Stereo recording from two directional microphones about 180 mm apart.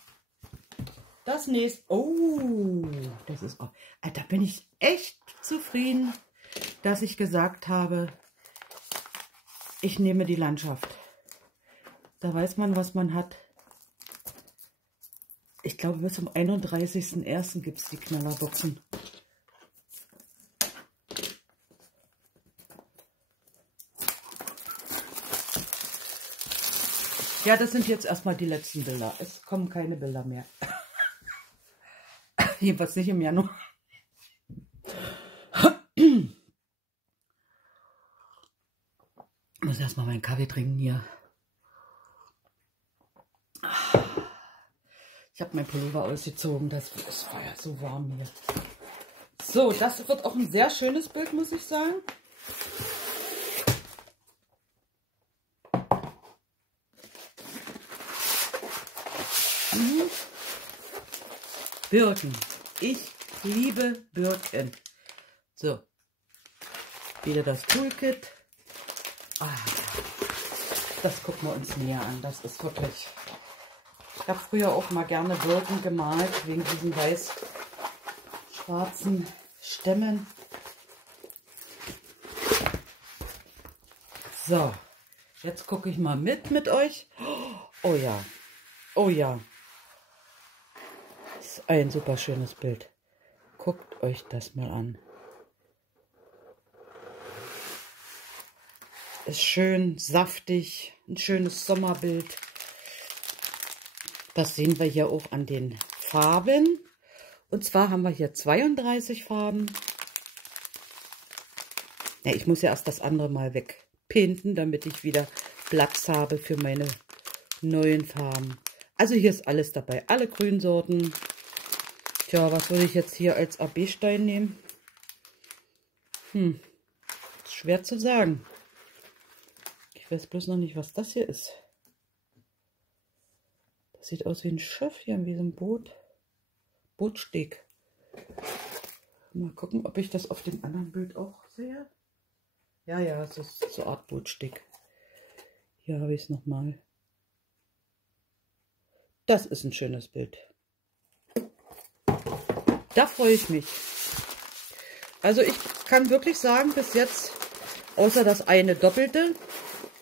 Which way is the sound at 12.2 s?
40° right (ahead or behind).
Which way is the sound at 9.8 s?
45° right (ahead or behind).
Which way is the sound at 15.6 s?
40° right (ahead or behind).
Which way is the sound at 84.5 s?
35° right (ahead or behind).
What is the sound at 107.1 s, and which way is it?
Speech, 55° right (ahead or behind).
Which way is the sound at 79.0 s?
15° right (ahead or behind).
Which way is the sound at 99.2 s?
55° right (ahead or behind).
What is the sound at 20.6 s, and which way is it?
Crushing, 15° left (ahead or behind).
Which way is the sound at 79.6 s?
30° right (ahead or behind).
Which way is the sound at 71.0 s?
40° right (ahead or behind).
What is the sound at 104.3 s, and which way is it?
Speech, 40° right (ahead or behind).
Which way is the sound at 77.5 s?
15° right (ahead or behind).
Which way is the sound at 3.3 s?
40° right (ahead or behind).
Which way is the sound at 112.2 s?
45° right (ahead or behind).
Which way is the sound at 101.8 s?
50° right (ahead or behind).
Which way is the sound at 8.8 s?
5° right (ahead or behind).